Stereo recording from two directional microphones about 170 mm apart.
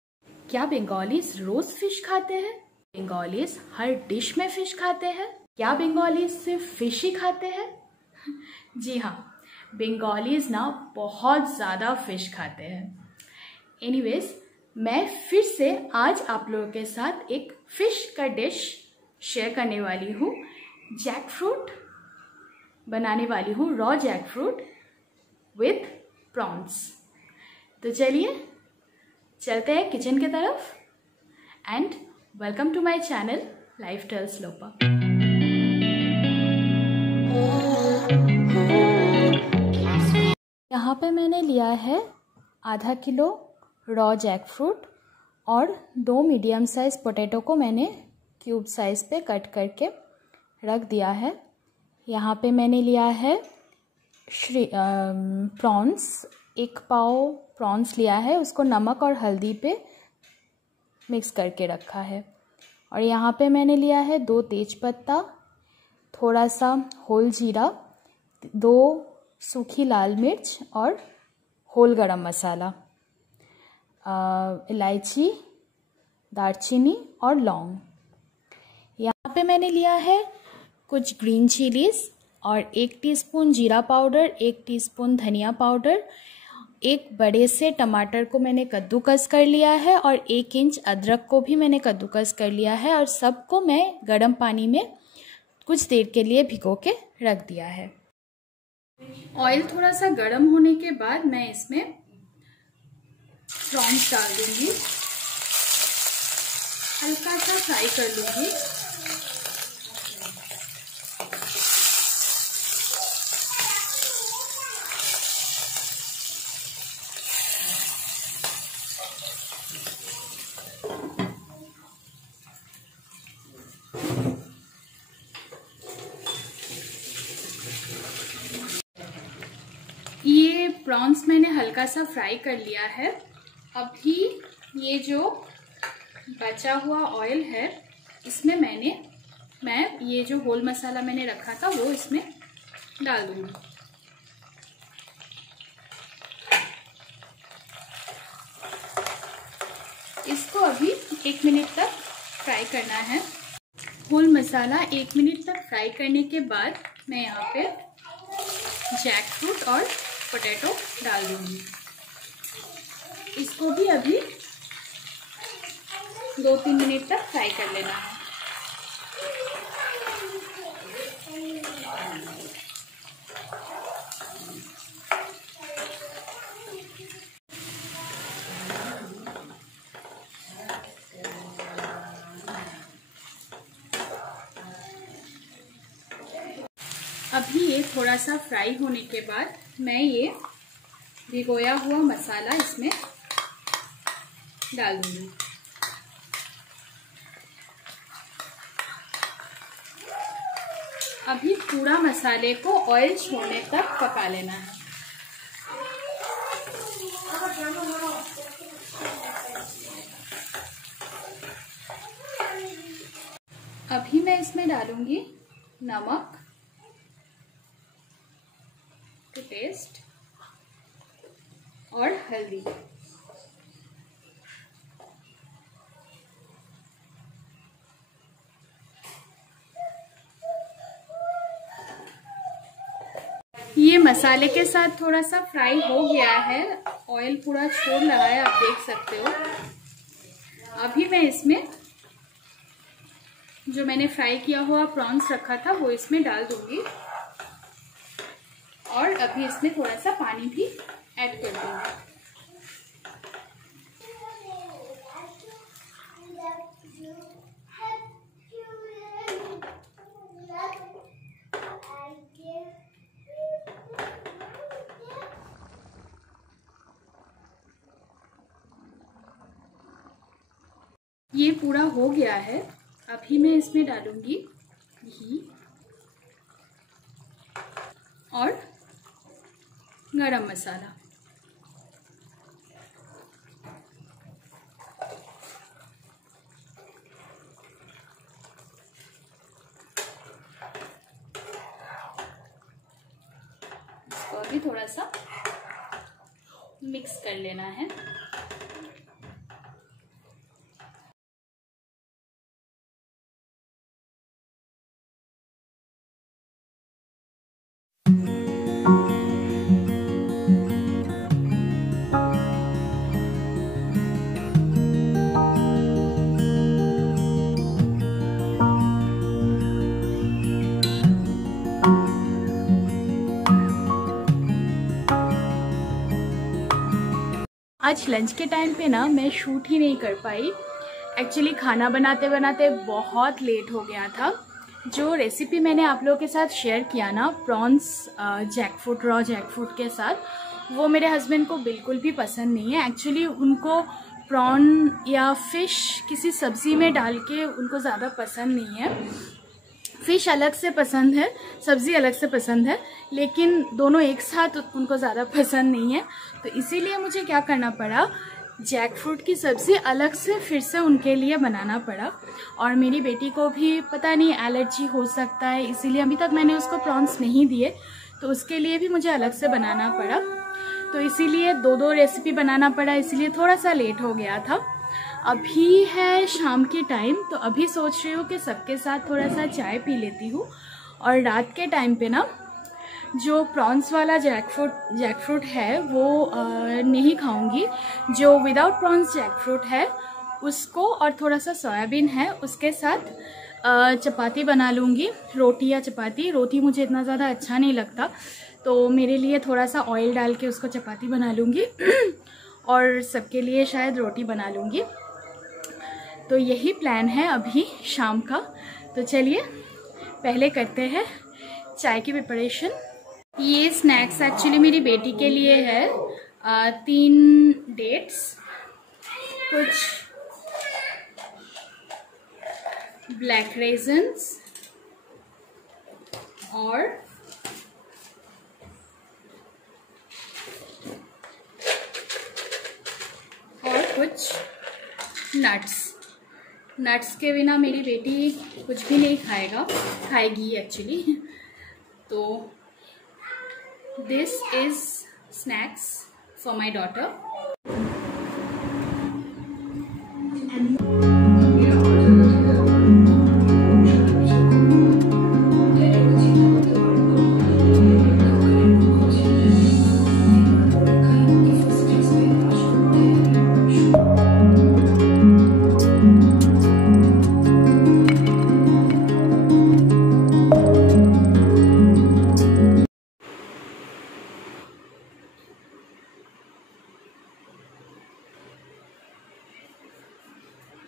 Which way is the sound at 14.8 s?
5° right (ahead or behind).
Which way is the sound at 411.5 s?
Centre (ahead or behind).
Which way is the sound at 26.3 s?
Centre (ahead or behind).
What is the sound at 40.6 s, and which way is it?
A woman's voice, 20° left (ahead or behind).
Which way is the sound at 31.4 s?
5° right (ahead or behind).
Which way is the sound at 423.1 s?
75° left (ahead or behind).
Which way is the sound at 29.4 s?
5° right (ahead or behind).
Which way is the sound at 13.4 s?
5° right (ahead or behind).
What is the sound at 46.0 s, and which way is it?
A woman's voice, 15° left (ahead or behind).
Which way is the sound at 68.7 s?
20° left (ahead or behind).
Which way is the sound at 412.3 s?
Centre (ahead or behind).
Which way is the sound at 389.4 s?
Centre (ahead or behind).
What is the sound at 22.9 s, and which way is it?
A woman's voice, 5° right (ahead or behind).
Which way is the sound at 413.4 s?
75° left (ahead or behind).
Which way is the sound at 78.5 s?
20° left (ahead or behind).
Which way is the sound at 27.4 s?
5° right (ahead or behind).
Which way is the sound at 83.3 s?
40° left (ahead or behind).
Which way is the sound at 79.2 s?
50° left (ahead or behind).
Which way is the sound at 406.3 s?
Centre (ahead or behind).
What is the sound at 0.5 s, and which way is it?
A woman's voice, 10° right (ahead or behind).